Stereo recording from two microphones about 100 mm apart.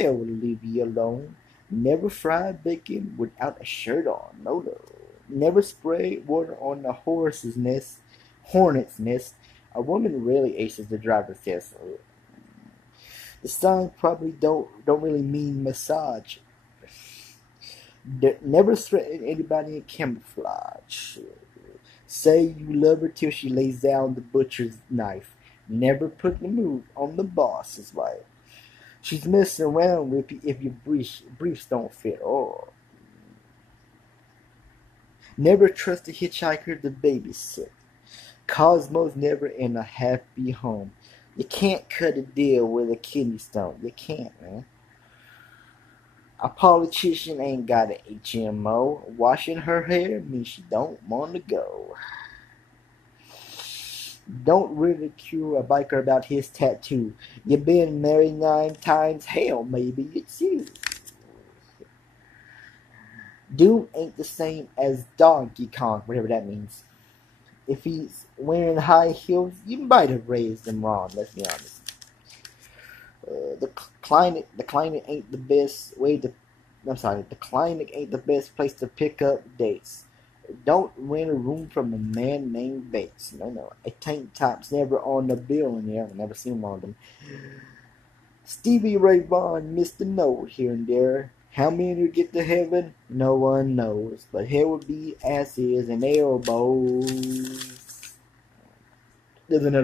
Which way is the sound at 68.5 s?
25° left (ahead or behind).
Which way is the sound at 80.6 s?
Centre (ahead or behind).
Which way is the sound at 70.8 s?
Centre (ahead or behind).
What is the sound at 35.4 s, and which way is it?
Speech, 15° left (ahead or behind).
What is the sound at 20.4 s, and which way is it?
Speech, 30° left (ahead or behind).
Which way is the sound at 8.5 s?
10° left (ahead or behind).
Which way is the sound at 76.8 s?
Centre (ahead or behind).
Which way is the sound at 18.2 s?
20° left (ahead or behind).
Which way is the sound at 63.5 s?
20° left (ahead or behind).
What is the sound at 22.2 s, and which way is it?
Speech, 15° left (ahead or behind).